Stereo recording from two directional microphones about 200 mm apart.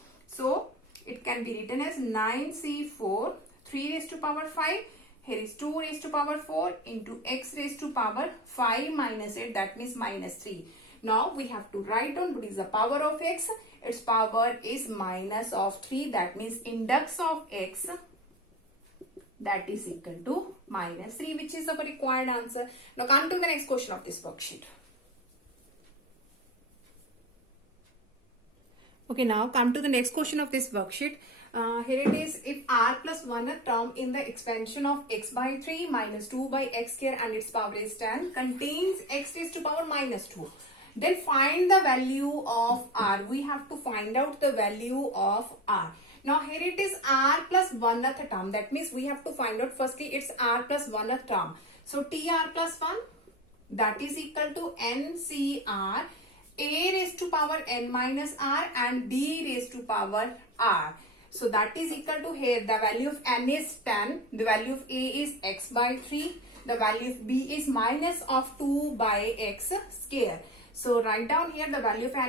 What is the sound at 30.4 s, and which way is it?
Speech, 50° right (ahead or behind).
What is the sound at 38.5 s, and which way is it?
Speech, 15° left (ahead or behind).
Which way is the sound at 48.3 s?
30° left (ahead or behind).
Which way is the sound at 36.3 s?
30° left (ahead or behind).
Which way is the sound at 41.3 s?
25° left (ahead or behind).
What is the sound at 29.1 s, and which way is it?
A woman's voice, 25° right (ahead or behind).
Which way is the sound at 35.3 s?
15° left (ahead or behind).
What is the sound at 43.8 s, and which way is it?
Speech, 30° left (ahead or behind).